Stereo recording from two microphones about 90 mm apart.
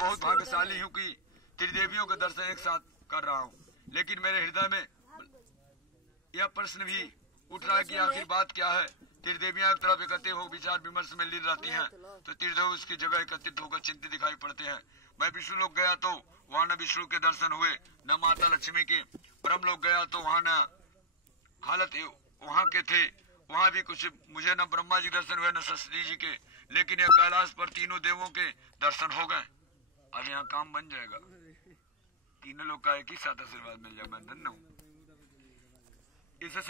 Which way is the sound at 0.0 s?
40° left (ahead or behind).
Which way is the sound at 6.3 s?
50° left (ahead or behind).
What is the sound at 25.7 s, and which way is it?
A man's voice, 20° right (ahead or behind).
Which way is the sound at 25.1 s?
15° left (ahead or behind).